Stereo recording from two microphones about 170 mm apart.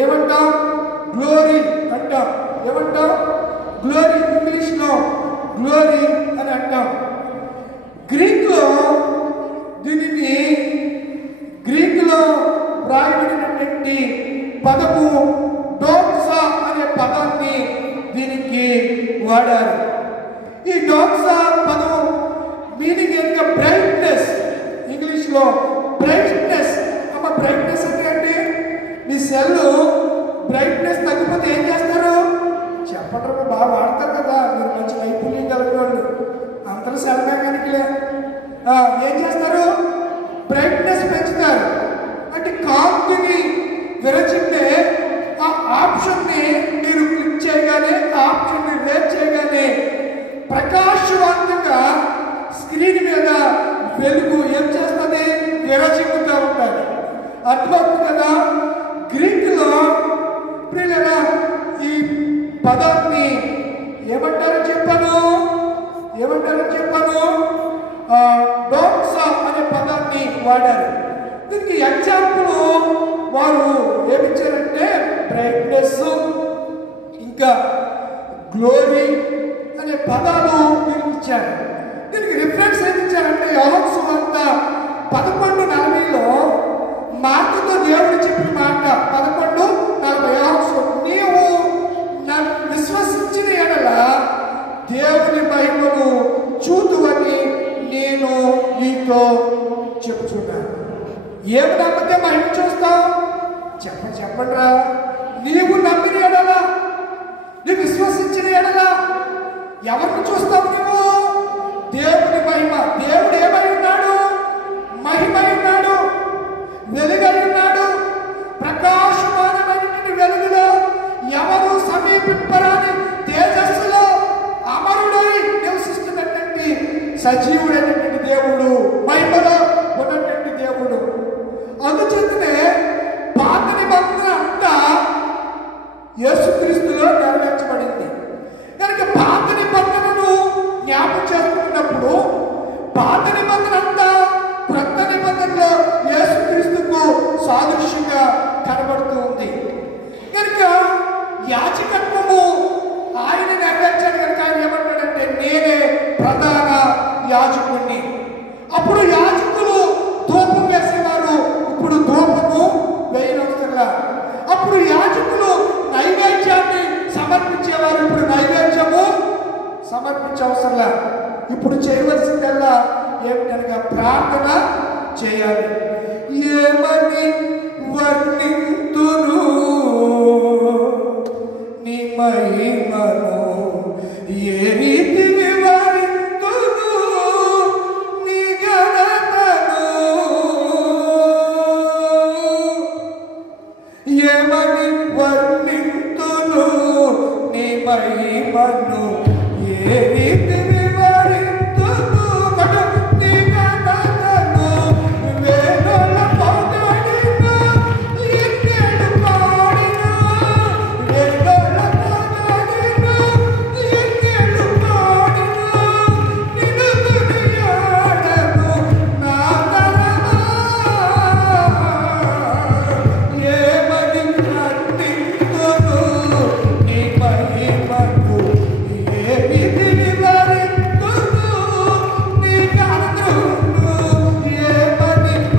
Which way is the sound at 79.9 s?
30° left (ahead or behind).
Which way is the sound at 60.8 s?
30° left (ahead or behind).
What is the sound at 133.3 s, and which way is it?
Music, 30° left (ahead or behind).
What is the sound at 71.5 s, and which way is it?
A woman's voice, 30° left (ahead or behind).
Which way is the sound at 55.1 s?
30° left (ahead or behind).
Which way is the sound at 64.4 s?
30° left (ahead or behind).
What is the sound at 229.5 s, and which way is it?
Music, 30° left (ahead or behind).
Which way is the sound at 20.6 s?
30° left (ahead or behind).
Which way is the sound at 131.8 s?
30° left (ahead or behind).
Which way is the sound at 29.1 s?
30° left (ahead or behind).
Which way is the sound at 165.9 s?
30° left (ahead or behind).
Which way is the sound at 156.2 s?
30° left (ahead or behind).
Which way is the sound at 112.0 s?
30° left (ahead or behind).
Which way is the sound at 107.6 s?
30° left (ahead or behind).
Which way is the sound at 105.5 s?
30° left (ahead or behind).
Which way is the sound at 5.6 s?
30° left (ahead or behind).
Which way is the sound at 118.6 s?
30° left (ahead or behind).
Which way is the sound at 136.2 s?
30° left (ahead or behind).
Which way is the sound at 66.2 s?
30° left (ahead or behind).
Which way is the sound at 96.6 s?
30° left (ahead or behind).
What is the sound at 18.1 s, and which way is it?
Music, 30° left (ahead or behind).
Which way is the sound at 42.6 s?
30° left (ahead or behind).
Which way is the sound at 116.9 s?
30° left (ahead or behind).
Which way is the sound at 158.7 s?
30° left (ahead or behind).